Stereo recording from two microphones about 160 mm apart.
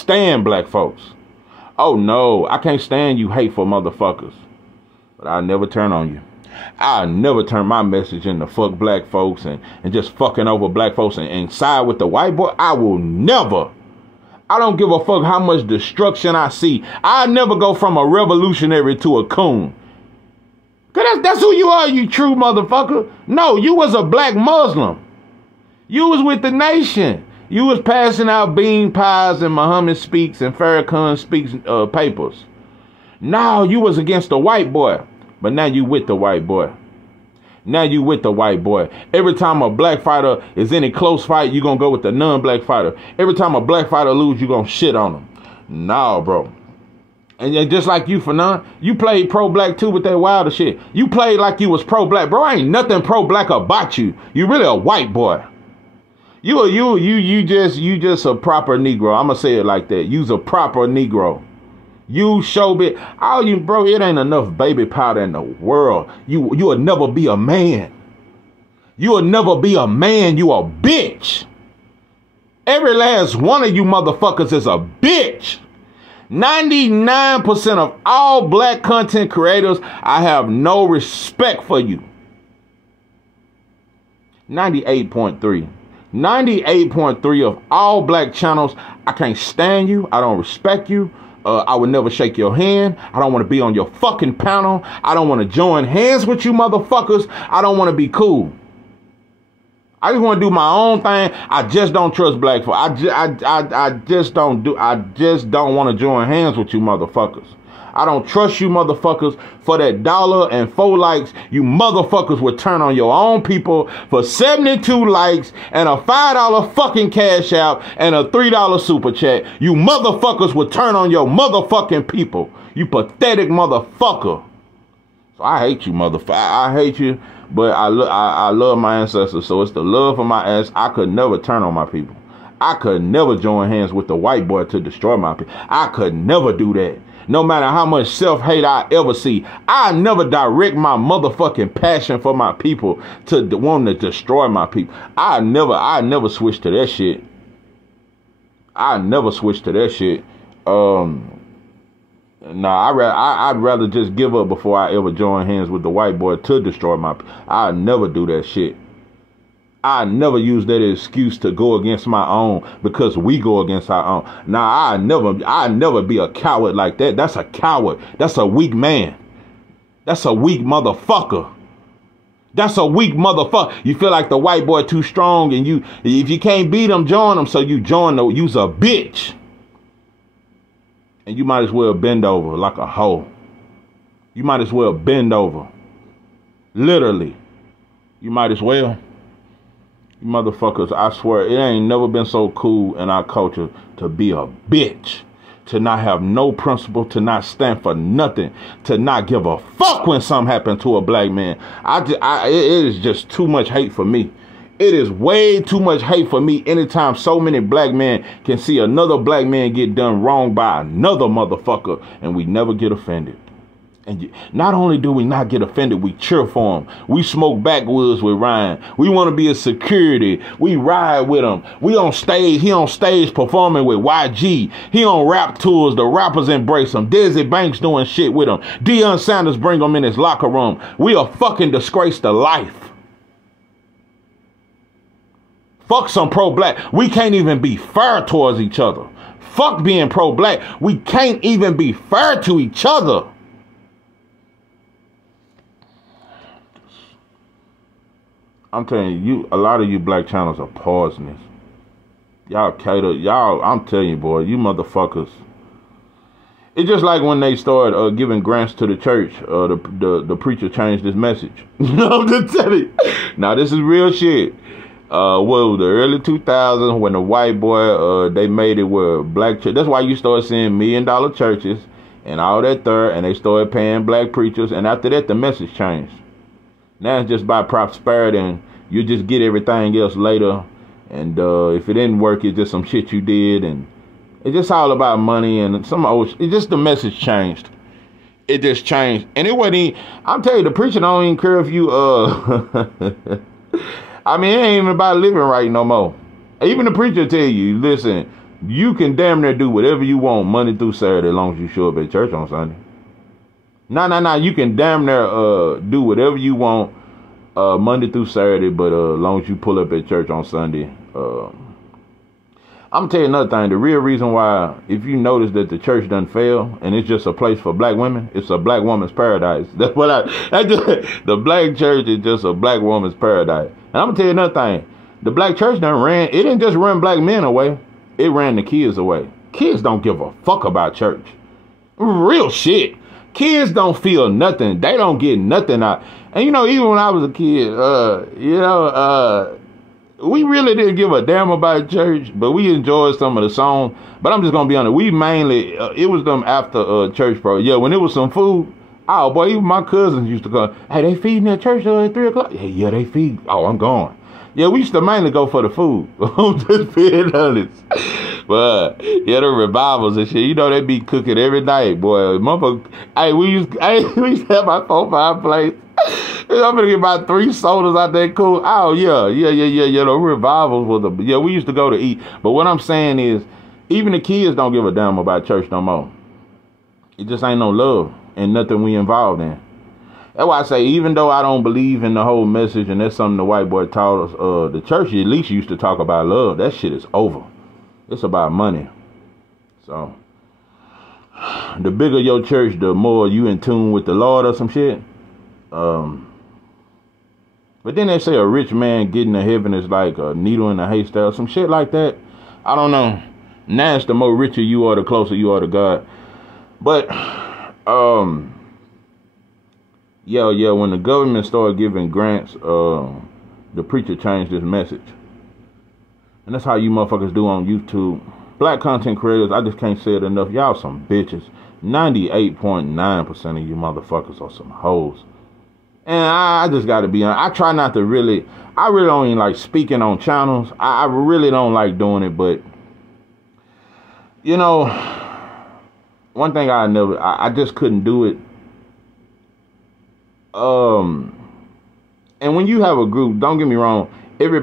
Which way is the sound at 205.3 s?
5° right (ahead or behind).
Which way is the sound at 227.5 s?
10° right (ahead or behind).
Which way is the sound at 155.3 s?
15° left (ahead or behind).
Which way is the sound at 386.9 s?
10° left (ahead or behind).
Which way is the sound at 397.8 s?
5° left (ahead or behind).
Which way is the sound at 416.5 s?
5° left (ahead or behind).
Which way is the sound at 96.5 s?
5° left (ahead or behind).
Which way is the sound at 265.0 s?
Centre (ahead or behind).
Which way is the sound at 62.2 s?
5° right (ahead or behind).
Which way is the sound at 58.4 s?
15° left (ahead or behind).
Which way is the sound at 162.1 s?
5° left (ahead or behind).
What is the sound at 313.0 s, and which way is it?
Speech, 10° left (ahead or behind).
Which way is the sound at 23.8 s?
5° left (ahead or behind).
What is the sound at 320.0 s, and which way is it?
Speech, 5° left (ahead or behind).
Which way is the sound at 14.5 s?
10° left (ahead or behind).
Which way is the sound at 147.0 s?
20° left (ahead or behind).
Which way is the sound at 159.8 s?
10° left (ahead or behind).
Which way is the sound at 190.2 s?
10° right (ahead or behind).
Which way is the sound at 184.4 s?
Centre (ahead or behind).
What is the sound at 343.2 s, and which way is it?
Speech, centre (ahead or behind).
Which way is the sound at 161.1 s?
20° left (ahead or behind).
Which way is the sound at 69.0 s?
5° left (ahead or behind).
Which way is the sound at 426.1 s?
5° left (ahead or behind).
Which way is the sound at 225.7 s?
5° right (ahead or behind).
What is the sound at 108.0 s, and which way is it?
Speech, 10° left (ahead or behind).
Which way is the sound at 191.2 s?
10° left (ahead or behind).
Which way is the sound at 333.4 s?
10° left (ahead or behind).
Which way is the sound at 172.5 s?
5° left (ahead or behind).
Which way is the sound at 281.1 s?
10° left (ahead or behind).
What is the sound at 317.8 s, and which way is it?
Speech, 5° left (ahead or behind).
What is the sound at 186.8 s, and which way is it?
Speech, 5° left (ahead or behind).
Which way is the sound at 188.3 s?
10° right (ahead or behind).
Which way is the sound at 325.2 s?
5° left (ahead or behind).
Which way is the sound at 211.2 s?
5° left (ahead or behind).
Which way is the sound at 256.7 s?
5° left (ahead or behind).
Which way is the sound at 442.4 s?
10° left (ahead or behind).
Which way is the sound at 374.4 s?
10° left (ahead or behind).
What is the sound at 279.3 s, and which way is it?
Speech, 5° left (ahead or behind).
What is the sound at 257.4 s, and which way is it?
Speech, 5° left (ahead or behind).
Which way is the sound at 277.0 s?
5° left (ahead or behind).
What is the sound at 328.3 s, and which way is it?
Speech, centre (ahead or behind).